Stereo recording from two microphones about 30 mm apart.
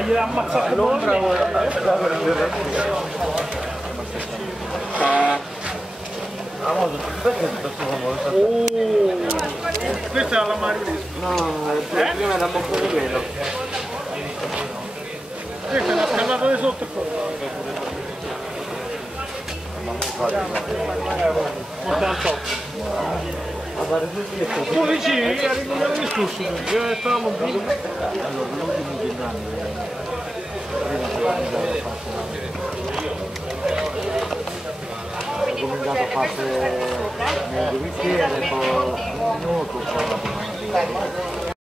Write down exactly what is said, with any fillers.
Yang maksa belum Oh, questa è la Mario. No, prima era un po' di meno. Questa è la scavata di sotto. Tu vicini, abbiamo discusso, io stavamo un po'. Ho cominciato a fare nel bicchiere, poi un minuto,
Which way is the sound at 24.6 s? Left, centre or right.
Centre.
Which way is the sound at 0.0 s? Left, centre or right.
Centre.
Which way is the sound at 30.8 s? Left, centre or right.
Centre.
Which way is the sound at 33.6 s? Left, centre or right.
Right.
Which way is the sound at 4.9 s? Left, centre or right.
Right.